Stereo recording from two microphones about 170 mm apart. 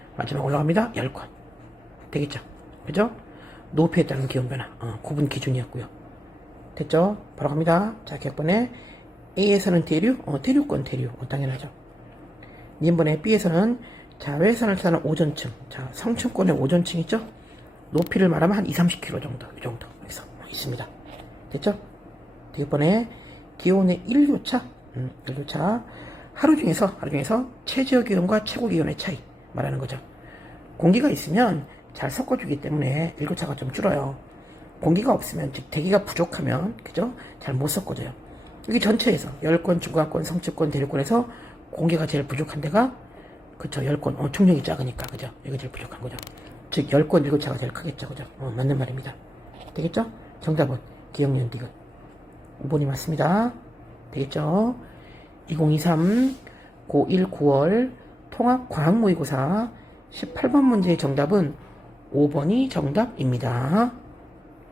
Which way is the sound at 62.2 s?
Centre (ahead or behind).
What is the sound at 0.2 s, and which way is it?
Speech, 10° right (ahead or behind).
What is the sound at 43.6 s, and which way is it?
A woman's voice, 10° right (ahead or behind).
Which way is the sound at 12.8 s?
20° right (ahead or behind).